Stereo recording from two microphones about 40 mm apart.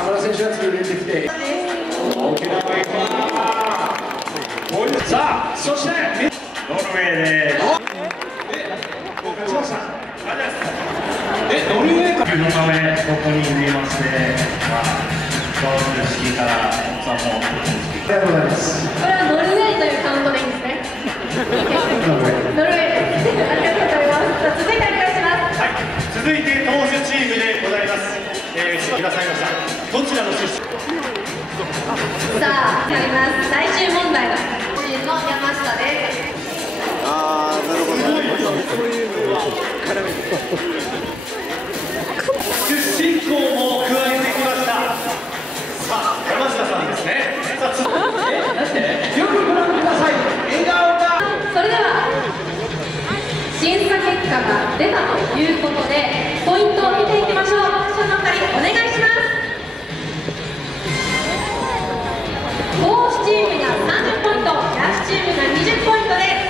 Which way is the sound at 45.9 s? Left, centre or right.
Centre.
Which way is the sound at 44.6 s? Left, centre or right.
Right.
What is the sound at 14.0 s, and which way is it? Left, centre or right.
Speech, centre.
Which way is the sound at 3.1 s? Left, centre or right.
Right.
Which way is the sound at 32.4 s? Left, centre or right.
Centre.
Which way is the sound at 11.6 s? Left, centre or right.
Centre.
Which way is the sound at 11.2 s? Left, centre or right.
Centre.